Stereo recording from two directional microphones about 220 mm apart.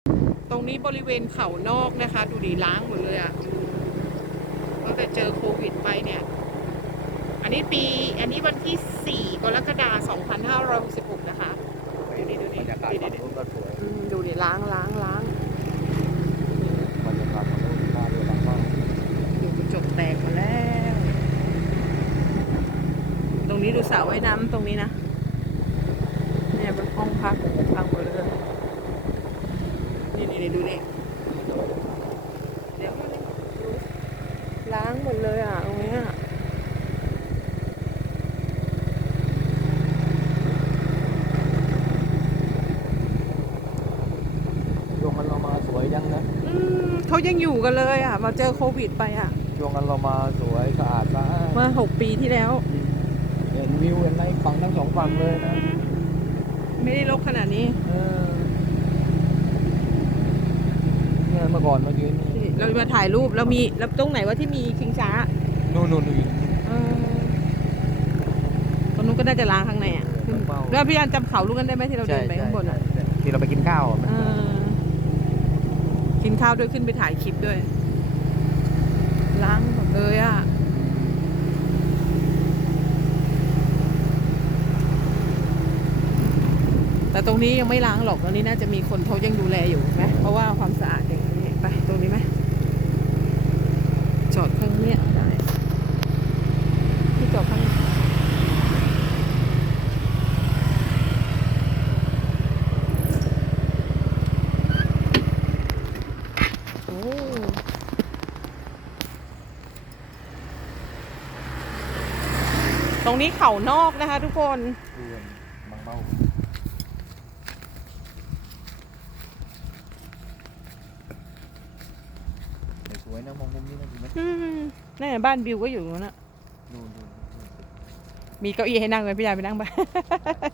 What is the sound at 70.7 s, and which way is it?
Speech, 5° right (ahead or behind).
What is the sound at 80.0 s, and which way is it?
Speech, 25° right (ahead or behind).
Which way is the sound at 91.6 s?
35° right (ahead or behind).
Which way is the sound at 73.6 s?
10° right (ahead or behind).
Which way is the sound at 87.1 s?
15° right (ahead or behind).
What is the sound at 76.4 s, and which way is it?
Speech, 20° right (ahead or behind).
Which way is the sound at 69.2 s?
10° right (ahead or behind).